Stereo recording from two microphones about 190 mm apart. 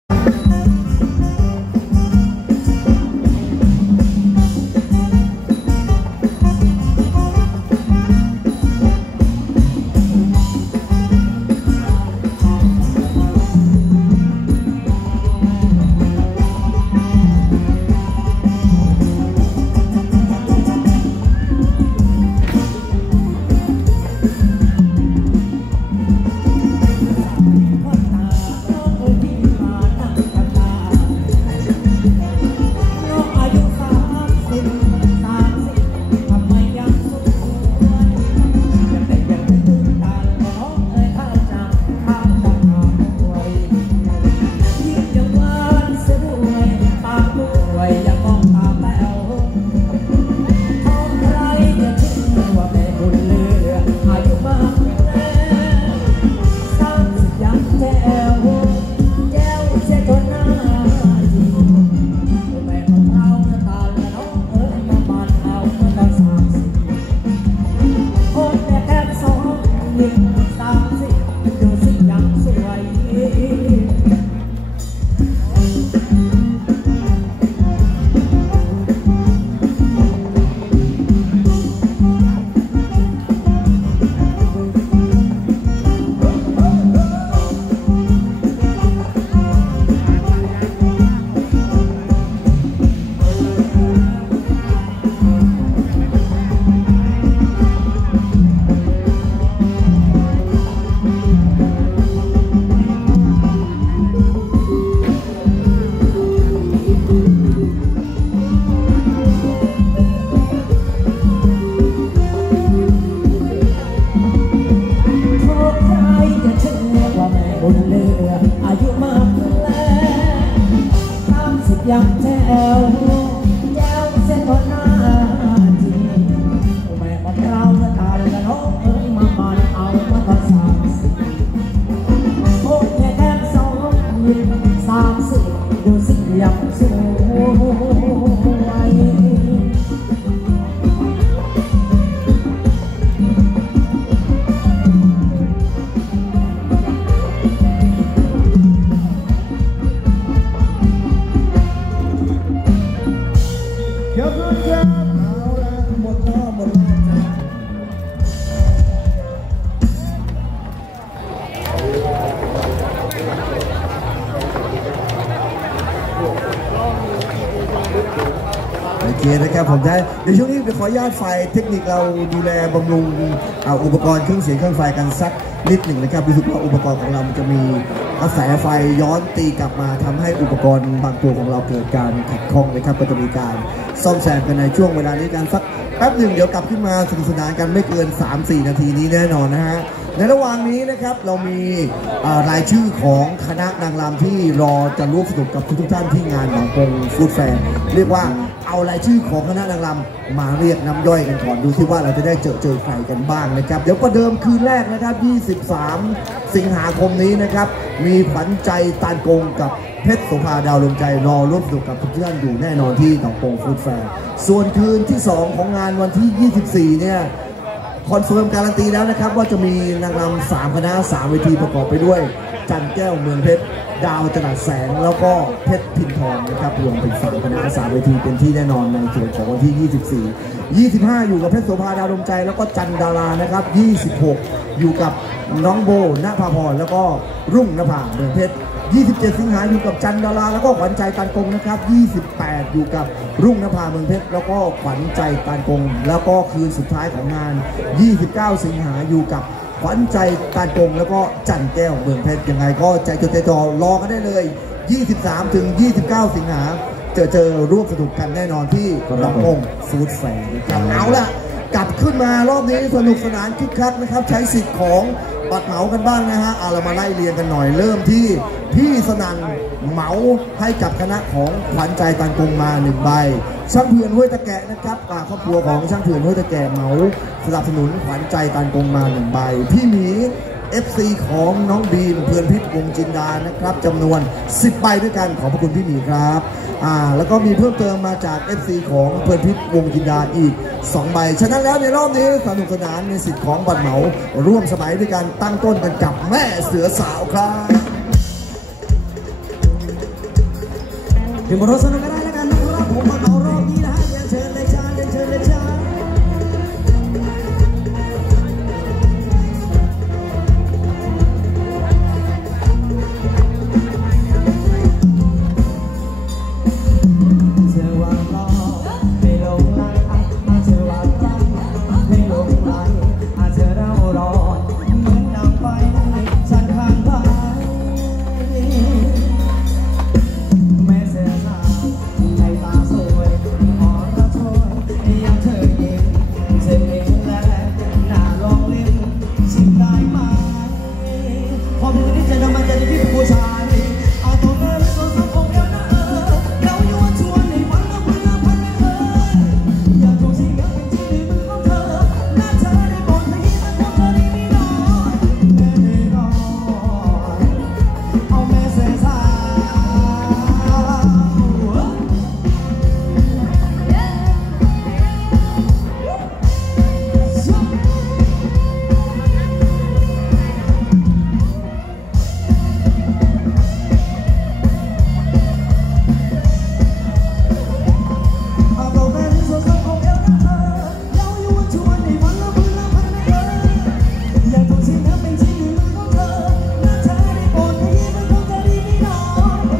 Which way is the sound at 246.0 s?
15° left (ahead or behind).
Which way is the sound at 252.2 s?
15° left (ahead or behind).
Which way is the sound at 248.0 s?
15° left (ahead or behind).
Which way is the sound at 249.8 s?
15° left (ahead or behind).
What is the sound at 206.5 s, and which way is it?
A woman's voice, 15° left (ahead or behind).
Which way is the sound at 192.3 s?
15° left (ahead or behind).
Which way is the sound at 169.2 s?
15° left (ahead or behind).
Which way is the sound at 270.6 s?
15° left (ahead or behind).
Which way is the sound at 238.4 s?
15° left (ahead or behind).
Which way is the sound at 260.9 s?
15° left (ahead or behind).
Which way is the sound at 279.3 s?
15° left (ahead or behind).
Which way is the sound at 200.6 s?
15° left (ahead or behind).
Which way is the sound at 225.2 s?
Centre (ahead or behind).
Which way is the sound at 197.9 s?
15° left (ahead or behind).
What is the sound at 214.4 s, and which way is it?
A woman's voice, 15° left (ahead or behind).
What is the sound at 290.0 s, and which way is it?
Speech, 15° left (ahead or behind).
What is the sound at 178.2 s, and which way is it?
A man's voice, 15° left (ahead or behind).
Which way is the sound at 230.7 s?
15° left (ahead or behind).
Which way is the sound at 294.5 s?
15° left (ahead or behind).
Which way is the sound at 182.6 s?
15° left (ahead or behind).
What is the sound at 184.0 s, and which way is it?
Speech, 15° left (ahead or behind).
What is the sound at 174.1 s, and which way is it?
A man's voice, 15° left (ahead or behind).